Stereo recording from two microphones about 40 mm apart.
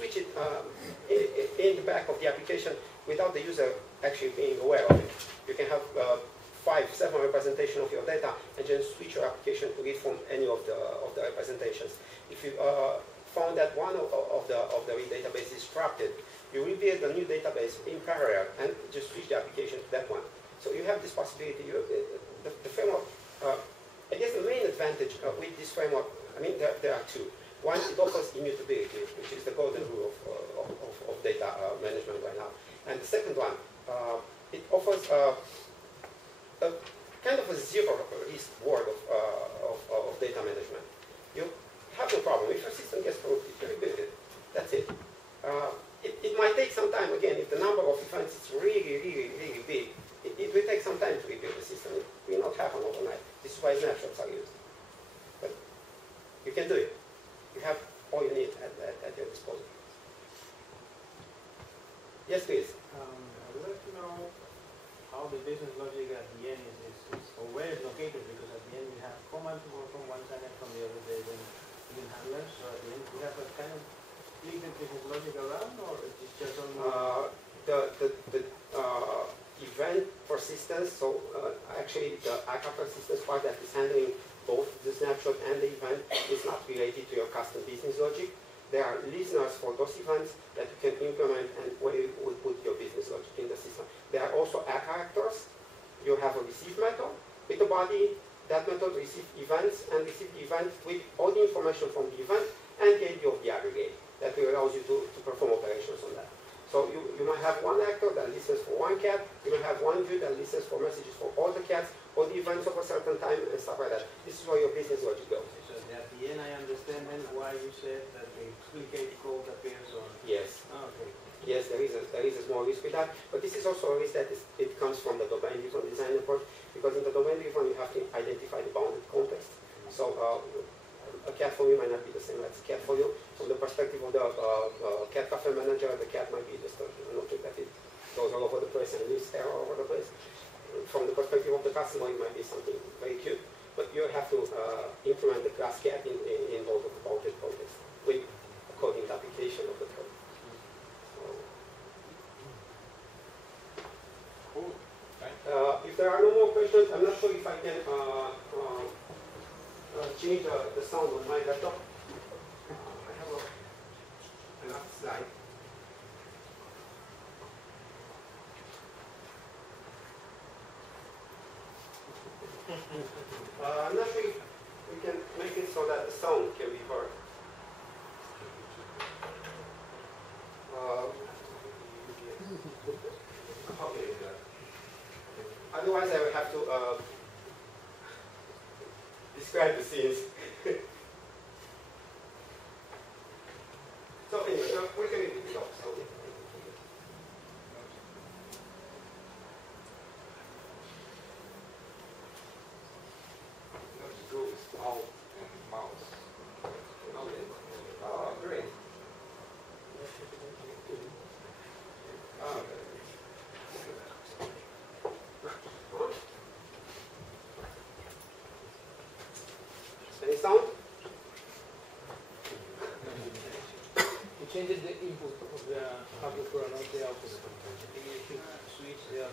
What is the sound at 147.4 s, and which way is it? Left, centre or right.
Speech, centre.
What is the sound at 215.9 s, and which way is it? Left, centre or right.
Dog, centre.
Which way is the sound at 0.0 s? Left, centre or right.
Centre.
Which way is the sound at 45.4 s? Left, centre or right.
Centre.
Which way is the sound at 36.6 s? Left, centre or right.
Centre.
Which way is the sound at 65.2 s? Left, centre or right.
Centre.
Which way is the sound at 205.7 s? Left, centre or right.
Centre.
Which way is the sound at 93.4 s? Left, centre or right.
Centre.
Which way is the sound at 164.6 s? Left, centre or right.
Centre.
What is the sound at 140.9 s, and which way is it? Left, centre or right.
A man's voice, centre.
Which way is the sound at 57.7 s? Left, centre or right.
Centre.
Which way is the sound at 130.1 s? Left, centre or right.
Centre.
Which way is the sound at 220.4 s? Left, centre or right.
Centre.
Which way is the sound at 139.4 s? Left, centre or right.
Centre.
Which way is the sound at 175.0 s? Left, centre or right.
Centre.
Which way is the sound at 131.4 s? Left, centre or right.
Centre.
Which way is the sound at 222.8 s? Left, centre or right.
Centre.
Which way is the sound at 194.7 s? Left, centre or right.
Centre.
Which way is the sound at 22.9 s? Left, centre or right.
Centre.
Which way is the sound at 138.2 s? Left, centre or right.
Centre.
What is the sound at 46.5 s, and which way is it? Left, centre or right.
Speech, centre.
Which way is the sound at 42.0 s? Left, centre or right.
Centre.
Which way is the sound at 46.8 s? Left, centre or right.
Centre.